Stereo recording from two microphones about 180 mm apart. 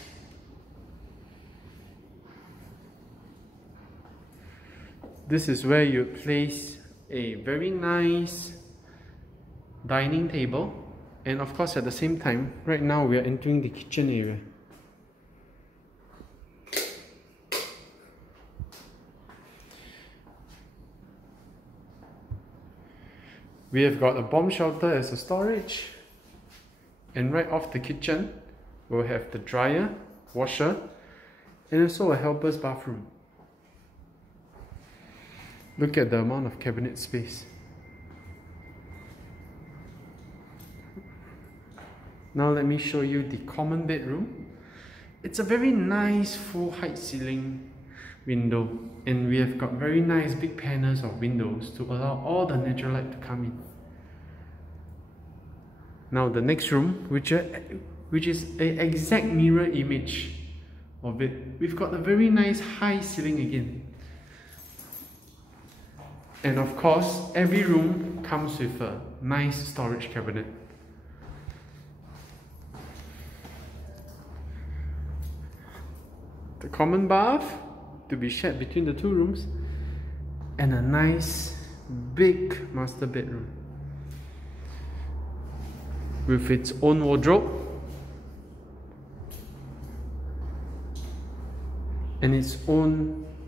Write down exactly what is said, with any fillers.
This is where you place a very nice dining table, and of course at the same time, right now we are entering the kitchen area. We have got a bomb shelter as a storage, and right off the kitchen we'll have the dryer, washer, and also a helper's bathroom. Look at the amount of cabinet space. Now let me show you the common bedroom. It's a very nice full height ceiling window, and we have got very nice big panels of windows to allow all the natural light to come in. Now the next room, which, are, which is an exact mirror image of it. We've got a very nice high ceiling again. And of course, every room comes with a nice storage cabinet. The common bath to be shared between the two rooms, and a nice big master bedroom with its own wardrobe and its own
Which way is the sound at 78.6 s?
35° left (ahead or behind).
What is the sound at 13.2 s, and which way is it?
Speech, 35° left (ahead or behind).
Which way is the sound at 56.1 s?
10° left (ahead or behind).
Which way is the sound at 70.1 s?
5° left (ahead or behind).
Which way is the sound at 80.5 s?
20° left (ahead or behind).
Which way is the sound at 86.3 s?
10° right (ahead or behind).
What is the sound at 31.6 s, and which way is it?
Speech, 15° left (ahead or behind).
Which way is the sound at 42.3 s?
20° left (ahead or behind).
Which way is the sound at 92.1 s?
20° left (ahead or behind).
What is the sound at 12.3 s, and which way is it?
Speech, 15° left (ahead or behind).